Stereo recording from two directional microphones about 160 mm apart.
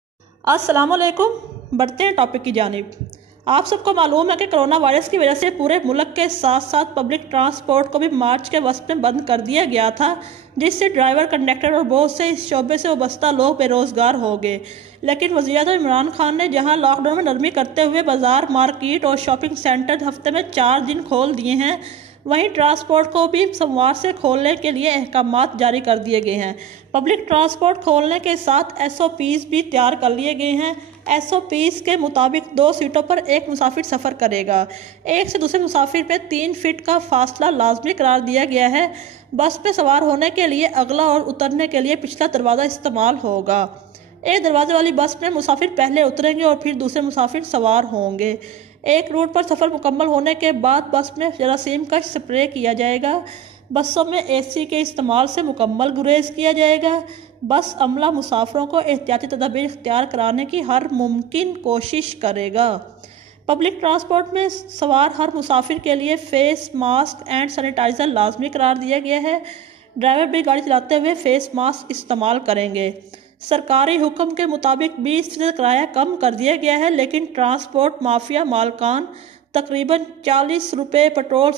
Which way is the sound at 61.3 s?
40° right (ahead or behind).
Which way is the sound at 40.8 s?
45° right (ahead or behind).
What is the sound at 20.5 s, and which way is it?
A woman's voice, 40° right (ahead or behind).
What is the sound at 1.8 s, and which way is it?
A woman's voice, 35° right (ahead or behind).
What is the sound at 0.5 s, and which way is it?
A woman's voice, 15° right (ahead or behind).